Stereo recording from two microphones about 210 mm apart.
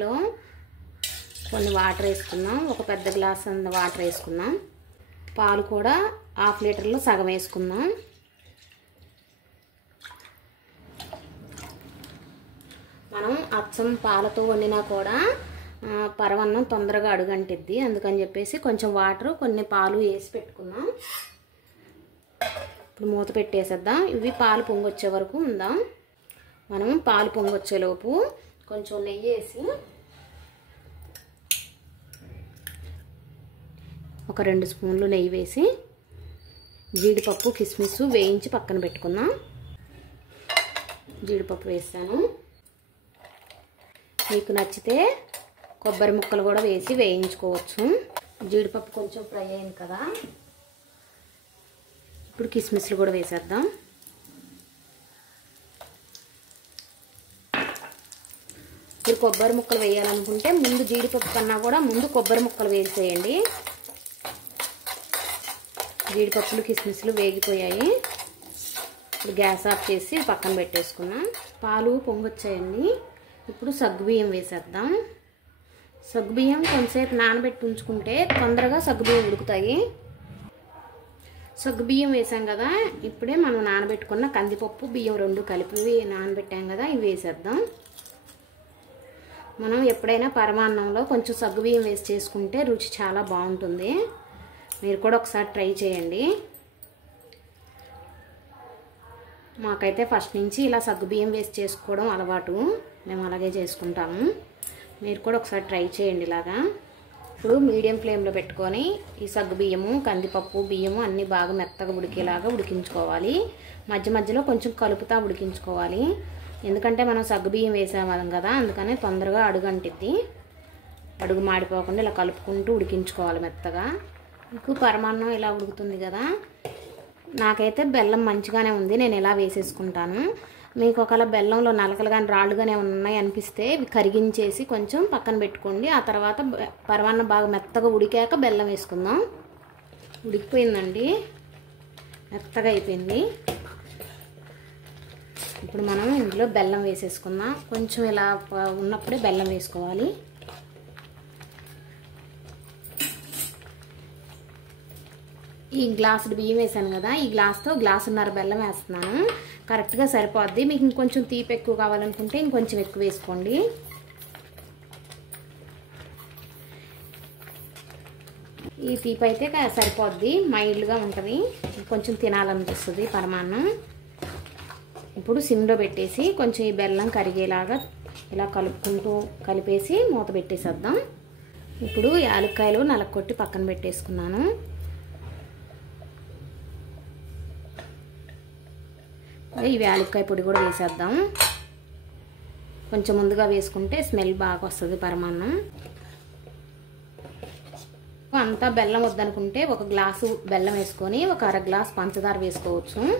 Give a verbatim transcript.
కొన్ని వాటర్ వేసుకున్నాం. ఒక పెద్ద గ్లాస్ అంత వాటర్ వేసుకున్నాం. పాలు కూడా హాఫ్ లీటర్లో సగం వేసుకుందాం. మనం అచ్చం పాలతో వండినా కూడా పరవన్నం తొందరగా అడుగంటిద్ది. అందుకని చెప్పేసి కొంచెం వాటర్ కొన్ని పాలు వేసి పెట్టుకున్నాం. ఇప్పుడు మూత పెట్టేసేద్దాం. ఇవి పాలు పొంగొచ్చే వరకు ఉందాం. మనం పాలు పొంగొచ్చేలోపు కొంచెం నెయ్యి వేసి ఒక రెండు స్పూన్లు నెయ్యి వేసి జీడిపప్పు కిస్మిస్ వేయించి పక్కన పెట్టుకుందాం. జీడిపప్పు వేస్తాను. మీకు నచ్చితే కొబ్బరి ముక్కలు కూడా వేసి వేయించుకోవచ్చు. జీడిపప్పు కొంచెం ఫ్రై అయింది కదా, ఇప్పుడు కిస్మిస్లు కూడా వేసేద్దాం. మీరు కొబ్బరి ముక్కలు వేయాలనుకుంటే ముందు జీడిపప్పు కన్నా కూడా ముందు కొబ్బరి ముక్కలు వేసేయండి. జీడిపప్పులు కిస్మిస్లు వేగిపోయాయి. ఇప్పుడు గ్యాస్ ఆఫ్ చేసి పక్కన పెట్టేసుకున్నాం. పాలు పొంగొచ్చాయండి. ఇప్పుడు సగ్గుబియ్యం వేసేద్దాం. సగ్గుబియ్యం కొంతసేపు నానబెట్టి ఉంచుకుంటే తొందరగా సగ్గుబియ్యం ఉడుకుతాయి. సగ్గుబియ్యం వేసాం కదా, ఇప్పుడే మనం నానబెట్టుకున్న కందిపప్పు బియ్యం రెండు కలిపి నానబెట్టాం కదా, ఇవి వేసేద్దాం. మనం ఎప్పుడైనా పరమాన్నంలో కొంచెం సగ్గుబియ్యం వేసి చేసుకుంటే రుచి చాలా బాగుంటుంది. మీరు కూడా ఒకసారి ట్రై చేయండి. మాకైతే ఫస్ట్ నుంచి ఇలా సగ్గుబియ్యం వేసి చేసుకోవడం అలవాటు. మేము అలాగే చేసుకుంటాము. మీరు కూడా ఒకసారి ట్రై చేయండి ఇలాగా. ఇప్పుడు మీడియం ఫ్లేమ్లో పెట్టుకొని ఈ సగ్గుబియ్యము కందిపప్పు బియ్యము అన్నీ బాగా మెత్తగా ఉడికేలాగా ఉడికించుకోవాలి. మధ్య మధ్యలో కొంచెం కలుపుతా ఉడికించుకోవాలి. ఎందుకంటే మనం సగ్గుబియ్యం వేసాం కదా, అందుకని తొందరగా అడుగు అంటిద్ది. అడుగు మాడిపోకుండా ఇలా కలుపుకుంటూ ఉడికించుకోవాలి మెత్తగా. మీకు పరమాన్నం ఇలా ఉడుకుతుంది కదా, నాకైతే బెల్లం మంచిగానే ఉంది, నేను ఇలా వేసేసుకుంటాను. మీకు ఒకవేళ బెల్లంలో నలకలు కానీ రాళ్ళు కానీ ఉన్నాయి అనిపిస్తే ఇవి కరిగించేసి కొంచెం పక్కన పెట్టుకోండి. ఆ తర్వాత పరమాన్నం బాగా మెత్తగా ఉడికాక బెల్లం వేసుకుందాం. ఉడికిపోయిందండి, మెత్తగా అయిపోయింది. ఇప్పుడు మనం ఇందులో బెల్లం వేసేసుకుందాం. కొంచెం ఇలా ఉన్నప్పుడే బెల్లం వేసుకోవాలి. ఈ గ్లాసుడు బియ్యం వేసాను కదా, ఈ గ్లాస్తో గ్లాసున్నర బెల్లం వేస్తున్నాను. కరెక్ట్గా సరిపోద్ది. మీకు ఇంకొంచెం తీపి ఎక్కువ కావాలనుకుంటే ఇంకొంచెం ఎక్కువ వేసుకోండి. ఈ తీపి అయితే సరిపోద్ది, మైల్డ్గా ఉంటుంది. కొంచెం తినాలనిపిస్తుంది పరమాన్నం. ఇప్పుడు సిమ్లో పెట్టేసి కొంచెం ఈ బెల్లం కరిగేలాగా ఇలా కలుపుకుంటూ కలిపేసి మూత పెట్టేసేద్దాం. ఇప్పుడు యాలక్కాయలు నలకొట్టి పక్కన పెట్టేసుకున్నాను. ఈ యాలక్కాయ పొడి కూడా వేసేద్దాం. కొంచెం ముందుగా వేసుకుంటే స్మెల్ బాగా వస్తుంది పరమాన్నం. అంతా బెల్లం వద్దనుకుంటే ఒక గ్లాసు బెల్లం వేసుకొని ఒక అర గ్లాస్ పంచదార వేసుకోవచ్చు.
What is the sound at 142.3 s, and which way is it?
A woman's voice, 50° right (ahead or behind).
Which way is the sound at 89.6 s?
50° right (ahead or behind).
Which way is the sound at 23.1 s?
50° right (ahead or behind).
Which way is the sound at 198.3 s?
45° right (ahead or behind).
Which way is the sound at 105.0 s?
50° right (ahead or behind).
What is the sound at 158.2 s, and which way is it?
Speech, 55° right (ahead or behind).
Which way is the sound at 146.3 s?
45° right (ahead or behind).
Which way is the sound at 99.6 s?
50° right (ahead or behind).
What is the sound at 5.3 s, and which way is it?
A woman's voice, 50° right (ahead or behind).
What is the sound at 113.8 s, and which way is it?
A woman's voice, 45° right (ahead or behind).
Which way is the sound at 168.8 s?
45° right (ahead or behind).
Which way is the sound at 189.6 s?
55° right (ahead or behind).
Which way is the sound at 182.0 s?
50° right (ahead or behind).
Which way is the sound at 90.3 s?
50° right (ahead or behind).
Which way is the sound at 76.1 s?
45° right (ahead or behind).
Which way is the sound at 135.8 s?
50° right (ahead or behind).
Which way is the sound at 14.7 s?
45° right (ahead or behind).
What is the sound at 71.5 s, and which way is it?
A woman's voice, 45° right (ahead or behind).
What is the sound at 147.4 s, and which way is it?
Speech, 55° right (ahead or behind).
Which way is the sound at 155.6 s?
55° right (ahead or behind).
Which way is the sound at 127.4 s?
50° right (ahead or behind).